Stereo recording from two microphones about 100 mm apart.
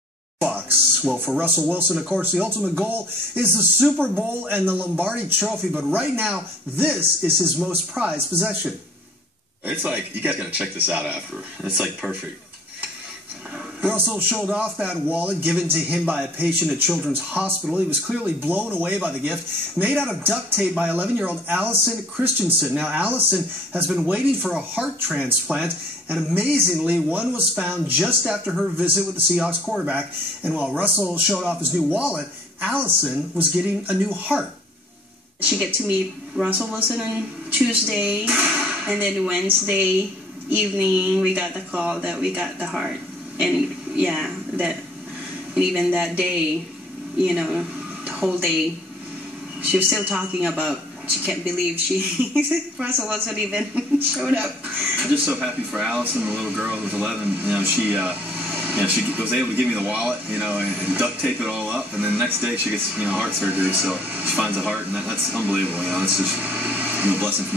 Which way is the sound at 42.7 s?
5° right (ahead or behind).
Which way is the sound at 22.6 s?
15° right (ahead or behind).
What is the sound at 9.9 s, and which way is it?
Speech, 15° right (ahead or behind).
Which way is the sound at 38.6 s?
15° right (ahead or behind).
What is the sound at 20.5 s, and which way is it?
Speech, 15° right (ahead or behind).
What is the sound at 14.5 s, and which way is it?
Speech, 15° right (ahead or behind).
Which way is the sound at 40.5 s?
15° right (ahead or behind).